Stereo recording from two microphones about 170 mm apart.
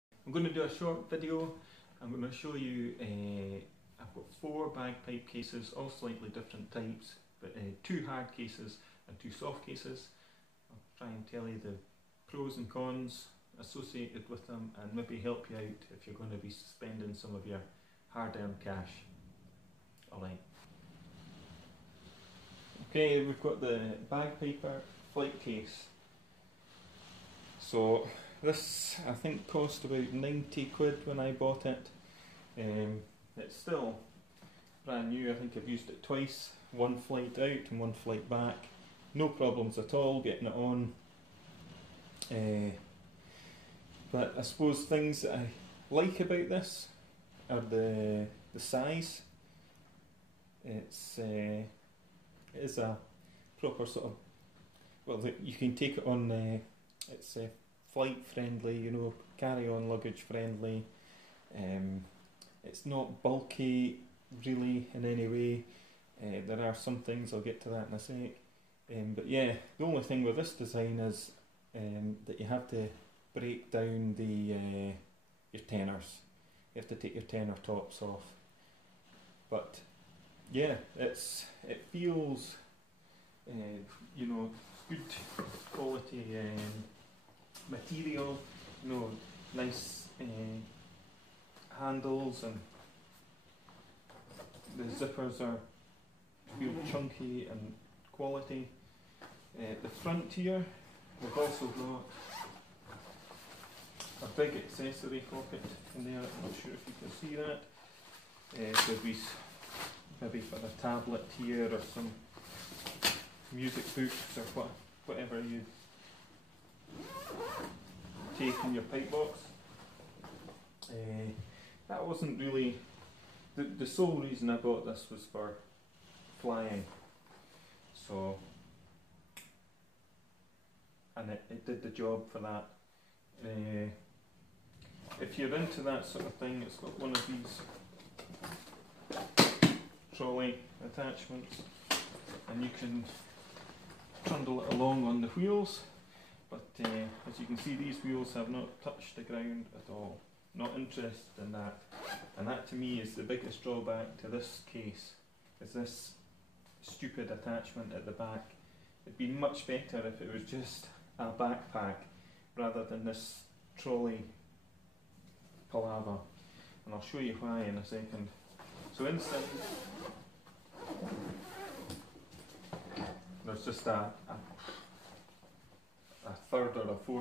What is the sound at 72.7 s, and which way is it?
Speech, 50° right (ahead or behind).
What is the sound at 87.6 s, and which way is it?
Speech, 10° left (ahead or behind).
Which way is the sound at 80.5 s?
45° right (ahead or behind).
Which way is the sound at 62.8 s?
50° right (ahead or behind).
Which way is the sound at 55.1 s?
50° right (ahead or behind).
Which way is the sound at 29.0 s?
45° right (ahead or behind).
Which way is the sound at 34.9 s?
20° right (ahead or behind).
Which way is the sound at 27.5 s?
45° right (ahead or behind).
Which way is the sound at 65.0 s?
45° right (ahead or behind).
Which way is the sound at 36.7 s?
50° right (ahead or behind).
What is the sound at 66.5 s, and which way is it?
Speech, 50° right (ahead or behind).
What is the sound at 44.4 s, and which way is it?
Speech, 55° right (ahead or behind).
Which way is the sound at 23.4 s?
35° right (ahead or behind).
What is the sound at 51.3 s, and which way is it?
Speech, 50° right (ahead or behind).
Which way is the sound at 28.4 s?
60° right (ahead or behind).